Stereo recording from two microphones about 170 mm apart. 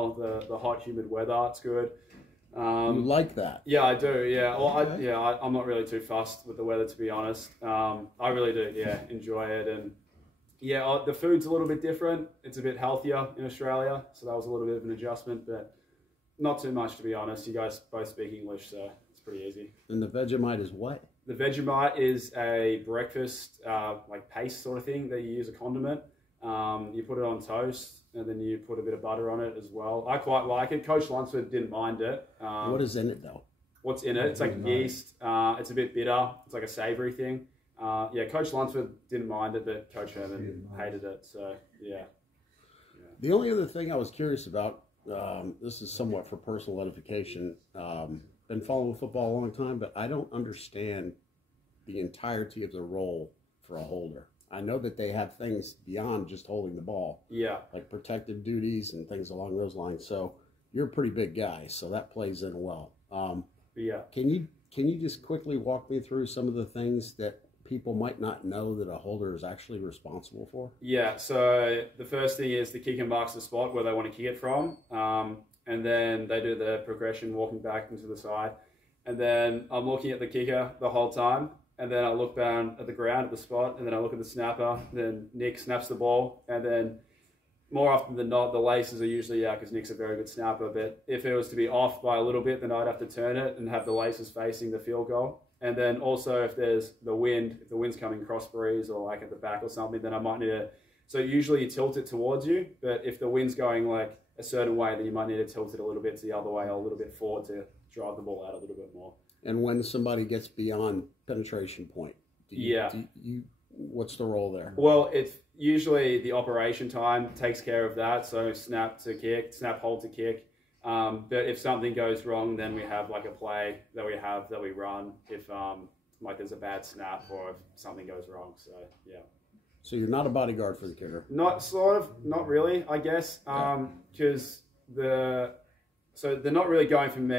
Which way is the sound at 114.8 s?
5° right (ahead or behind).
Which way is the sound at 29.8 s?
Centre (ahead or behind).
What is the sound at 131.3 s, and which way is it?
Speech, 5° right (ahead or behind).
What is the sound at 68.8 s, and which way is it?
Speech, 35° left (ahead or behind).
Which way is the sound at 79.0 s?
5° right (ahead or behind).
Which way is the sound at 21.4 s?
5° right (ahead or behind).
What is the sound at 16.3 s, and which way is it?
Speech, 5° right (ahead or behind).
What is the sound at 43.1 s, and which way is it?
Speech, 35° left (ahead or behind).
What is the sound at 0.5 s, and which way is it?
Speech, 5° right (ahead or behind).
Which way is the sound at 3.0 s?
35° left (ahead or behind).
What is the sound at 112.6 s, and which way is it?
Speech, centre (ahead or behind).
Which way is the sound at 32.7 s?
35° left (ahead or behind).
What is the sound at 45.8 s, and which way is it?
Speech, 40° left (ahead or behind).